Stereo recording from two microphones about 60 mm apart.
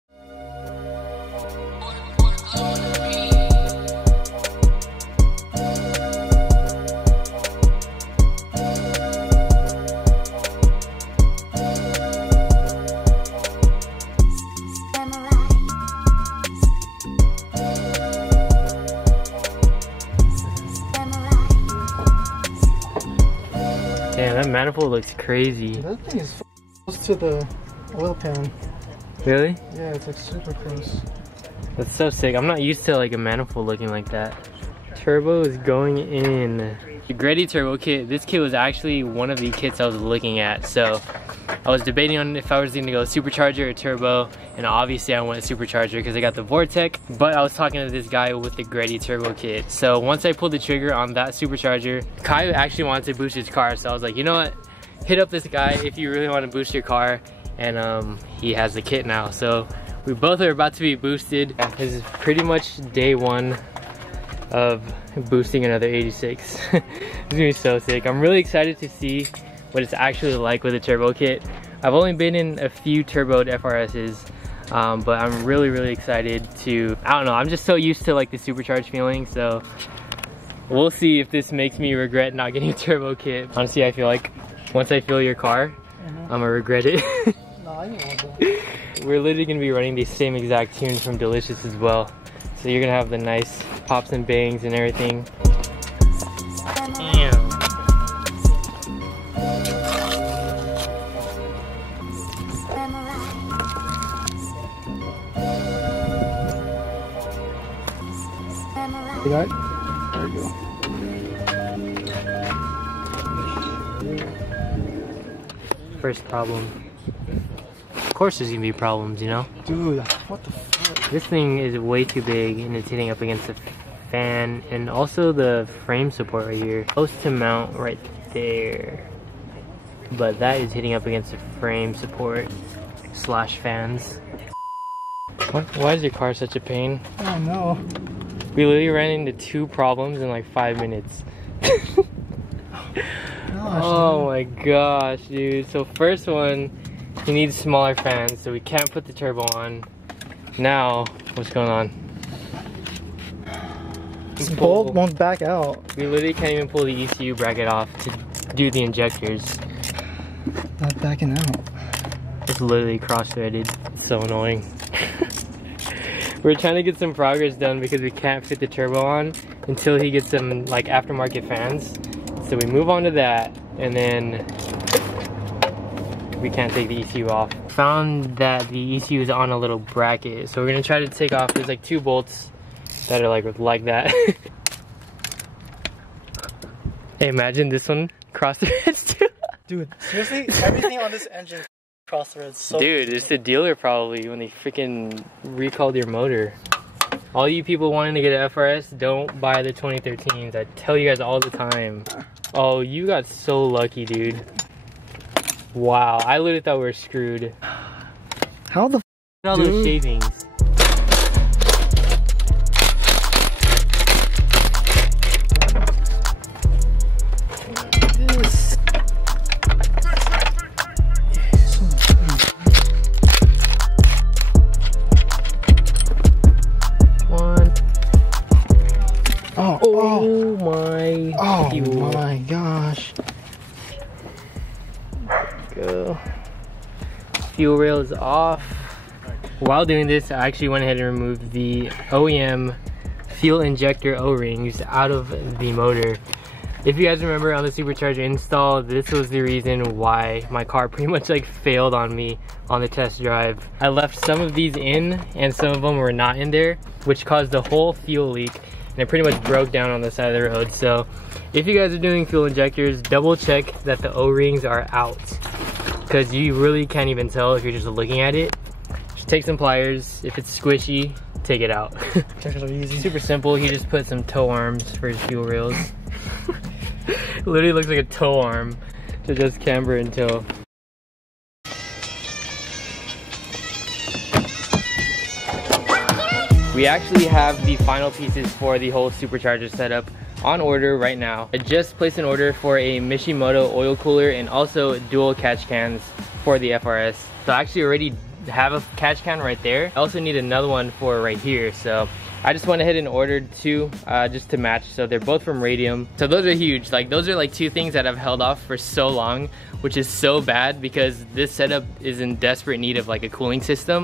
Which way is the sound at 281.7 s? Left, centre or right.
Centre.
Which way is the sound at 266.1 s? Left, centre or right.
Right.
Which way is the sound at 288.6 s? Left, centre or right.
Left.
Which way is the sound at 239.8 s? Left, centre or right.
Centre.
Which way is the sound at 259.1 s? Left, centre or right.
Right.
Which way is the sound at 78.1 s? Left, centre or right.
Centre.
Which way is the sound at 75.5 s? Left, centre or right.
Centre.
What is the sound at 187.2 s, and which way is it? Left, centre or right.
Speech, right.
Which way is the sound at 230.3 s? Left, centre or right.
Right.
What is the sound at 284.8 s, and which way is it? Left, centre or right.
Bagpipes, centre.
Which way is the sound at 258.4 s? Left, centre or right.
Right.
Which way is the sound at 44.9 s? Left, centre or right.
Centre.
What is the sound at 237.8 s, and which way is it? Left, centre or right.
Speech, right.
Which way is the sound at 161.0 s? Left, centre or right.
Right.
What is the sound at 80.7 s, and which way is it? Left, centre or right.
Speech, left.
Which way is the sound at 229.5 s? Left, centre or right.
Left.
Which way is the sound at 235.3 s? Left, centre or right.
Right.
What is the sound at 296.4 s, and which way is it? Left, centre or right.
Speech, right.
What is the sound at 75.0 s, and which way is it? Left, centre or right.
Speech, centre.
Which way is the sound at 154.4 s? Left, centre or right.
Right.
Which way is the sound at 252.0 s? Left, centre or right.
Right.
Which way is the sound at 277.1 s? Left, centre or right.
Right.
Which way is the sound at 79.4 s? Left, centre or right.
Centre.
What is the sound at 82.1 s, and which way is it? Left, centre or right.
Speech, centre.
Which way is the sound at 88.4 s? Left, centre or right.
Left.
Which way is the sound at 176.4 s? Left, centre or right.
Right.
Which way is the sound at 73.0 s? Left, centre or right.
Left.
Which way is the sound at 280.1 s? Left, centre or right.
Right.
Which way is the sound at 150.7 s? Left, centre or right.
Centre.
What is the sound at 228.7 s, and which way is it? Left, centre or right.
Music, centre.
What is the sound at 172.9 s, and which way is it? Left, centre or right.
Speech, right.